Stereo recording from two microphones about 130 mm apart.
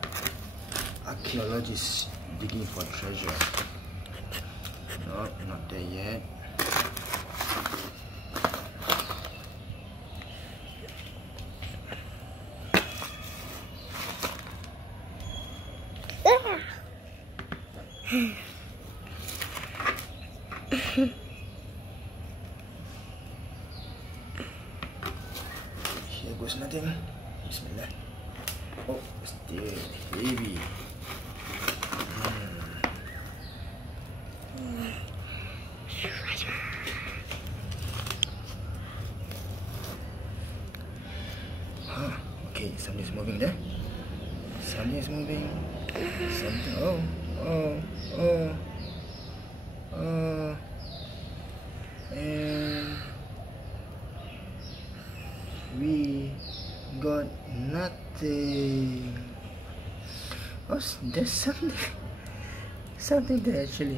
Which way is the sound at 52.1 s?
5° right (ahead or behind).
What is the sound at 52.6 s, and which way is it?
Speech, 15° right (ahead or behind).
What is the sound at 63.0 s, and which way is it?
Speech, 15° right (ahead or behind).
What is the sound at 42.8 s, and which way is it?
Speech, 15° right (ahead or behind).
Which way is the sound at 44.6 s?
15° right (ahead or behind).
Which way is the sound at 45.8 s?
5° right (ahead or behind).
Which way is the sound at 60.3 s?
5° right (ahead or behind).